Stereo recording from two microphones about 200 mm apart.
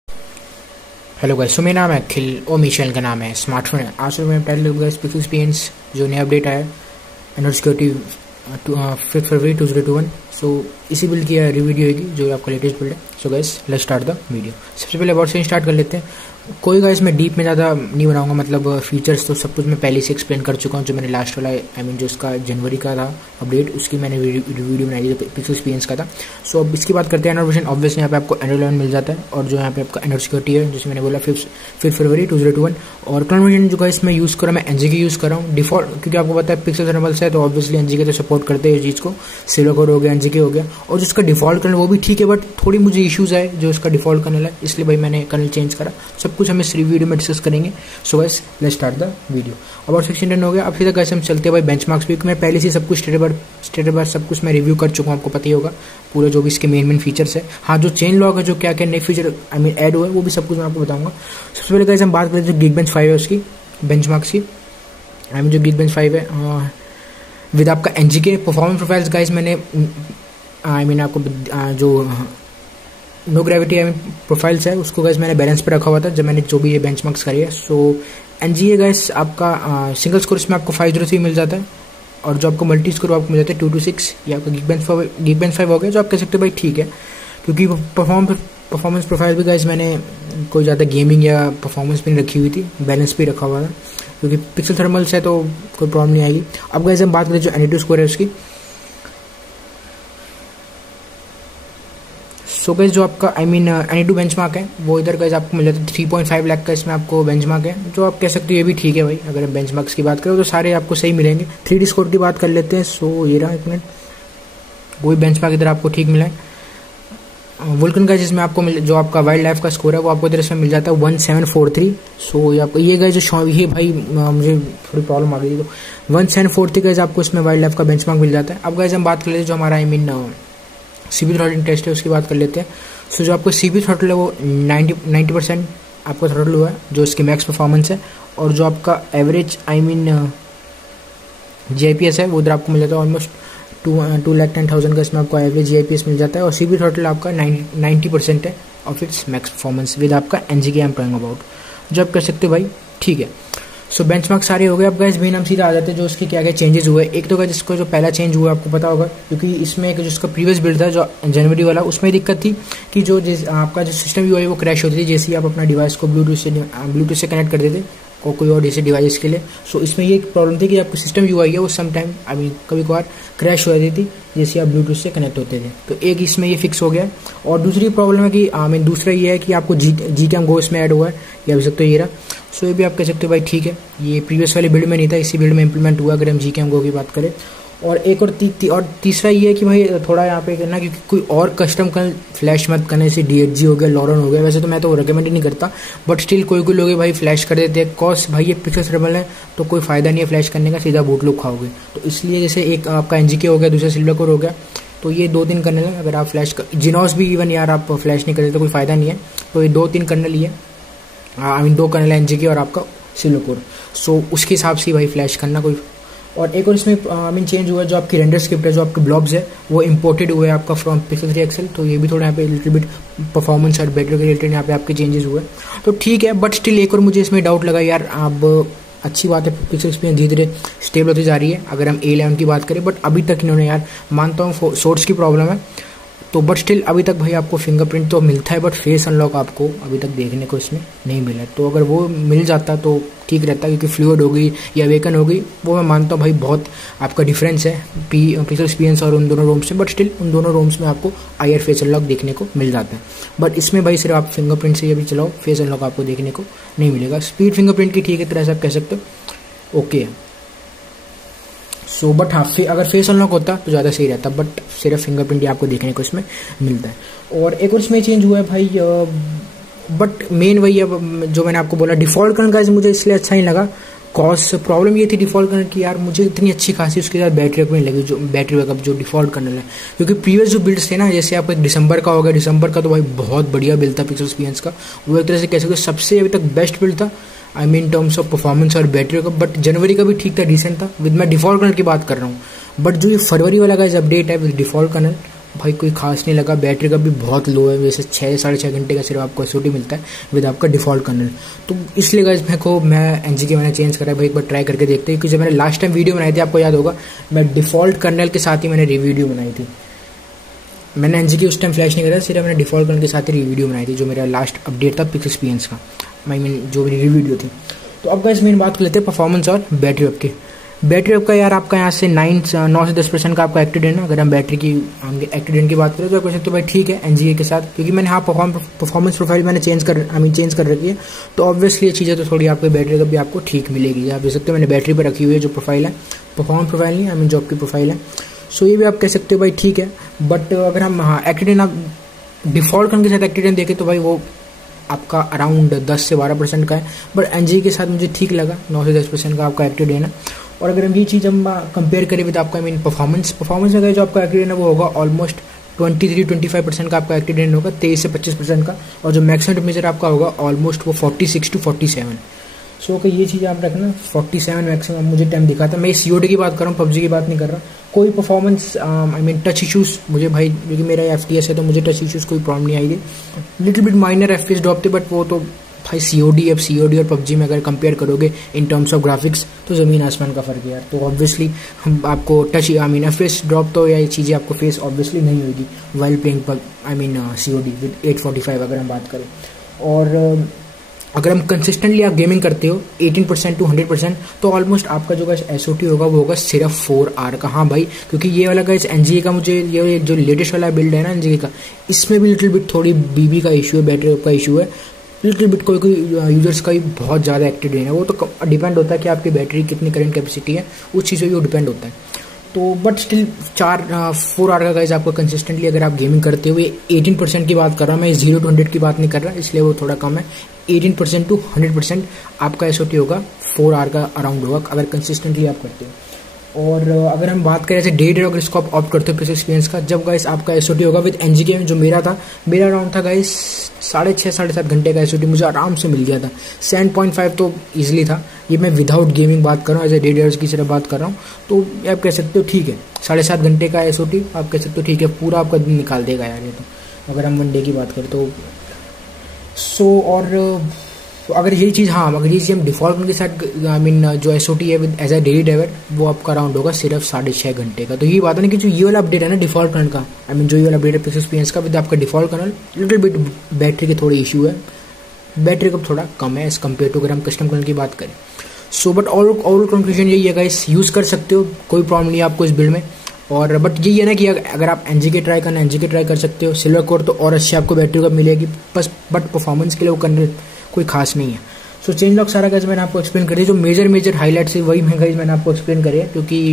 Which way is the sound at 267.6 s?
25° left (ahead or behind).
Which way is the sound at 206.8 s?
15° left (ahead or behind).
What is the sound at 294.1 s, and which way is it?
Speech, 10° left (ahead or behind).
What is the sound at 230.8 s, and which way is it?
Speech, 5° left (ahead or behind).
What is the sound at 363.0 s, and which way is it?
Speech, 25° left (ahead or behind).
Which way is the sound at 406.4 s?
Centre (ahead or behind).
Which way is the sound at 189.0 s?
5° left (ahead or behind).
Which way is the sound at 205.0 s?
10° right (ahead or behind).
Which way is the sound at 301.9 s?
10° left (ahead or behind).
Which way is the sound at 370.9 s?
15° left (ahead or behind).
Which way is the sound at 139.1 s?
5° right (ahead or behind).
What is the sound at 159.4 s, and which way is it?
Speech, 20° left (ahead or behind).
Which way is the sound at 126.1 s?
10° left (ahead or behind).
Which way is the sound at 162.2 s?
Centre (ahead or behind).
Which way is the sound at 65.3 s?
5° left (ahead or behind).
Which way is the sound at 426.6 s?
45° left (ahead or behind).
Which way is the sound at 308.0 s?
5° left (ahead or behind).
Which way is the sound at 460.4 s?
15° left (ahead or behind).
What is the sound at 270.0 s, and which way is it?
Speech, 5° left (ahead or behind).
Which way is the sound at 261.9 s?
20° left (ahead or behind).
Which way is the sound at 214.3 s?
Centre (ahead or behind).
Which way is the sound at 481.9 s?
15° left (ahead or behind).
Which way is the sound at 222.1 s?
5° left (ahead or behind).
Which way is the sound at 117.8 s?
5° left (ahead or behind).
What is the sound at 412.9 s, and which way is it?
Speech, 20° left (ahead or behind).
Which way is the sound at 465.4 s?
15° left (ahead or behind).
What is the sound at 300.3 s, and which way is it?
Speech, 10° left (ahead or behind).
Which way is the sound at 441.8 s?
10° left (ahead or behind).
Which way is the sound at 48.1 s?
5° left (ahead or behind).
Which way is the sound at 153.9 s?
10° left (ahead or behind).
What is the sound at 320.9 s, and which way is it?
Speech, 5° left (ahead or behind).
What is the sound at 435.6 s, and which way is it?
Speech, 20° left (ahead or behind).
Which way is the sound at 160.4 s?
Centre (ahead or behind).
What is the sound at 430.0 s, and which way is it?
Speech, 15° left (ahead or behind).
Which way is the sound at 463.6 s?
15° left (ahead or behind).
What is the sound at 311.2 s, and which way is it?
Speech, 20° left (ahead or behind).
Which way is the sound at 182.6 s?
5° right (ahead or behind).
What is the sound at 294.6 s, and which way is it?
A man's voice, 10° right (ahead or behind).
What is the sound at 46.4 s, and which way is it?
Speech, centre (ahead or behind).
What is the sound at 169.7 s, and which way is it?
Speech, 35° left (ahead or behind).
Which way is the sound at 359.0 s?
15° left (ahead or behind).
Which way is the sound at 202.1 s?
20° left (ahead or behind).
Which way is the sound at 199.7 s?
Centre (ahead or behind).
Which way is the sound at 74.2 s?
10° left (ahead or behind).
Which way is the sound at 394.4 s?
5° left (ahead or behind).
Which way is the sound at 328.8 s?
20° left (ahead or behind).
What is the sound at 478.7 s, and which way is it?
Speech, centre (ahead or behind).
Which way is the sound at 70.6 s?
5° left (ahead or behind).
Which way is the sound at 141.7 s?
5° right (ahead or behind).